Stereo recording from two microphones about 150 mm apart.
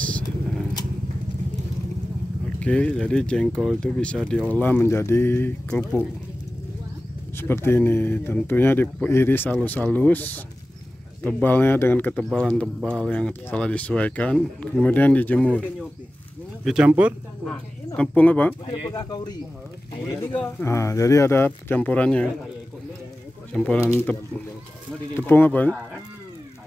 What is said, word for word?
Oke, jadi jengkol itu bisa diolah menjadi kerupuk seperti ini. Tentunya diiris halus-halus, tebalnya dengan ketebalan tebal yang telah disesuaikan, kemudian dijemur. Dicampur tepung apa? Nah, jadi ada campurannya. Campuran tep tepung apa?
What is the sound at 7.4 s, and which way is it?
Speech, 15° left (ahead or behind).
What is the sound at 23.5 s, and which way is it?
Speech, 5° left (ahead or behind).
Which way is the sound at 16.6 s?
5° right (ahead or behind).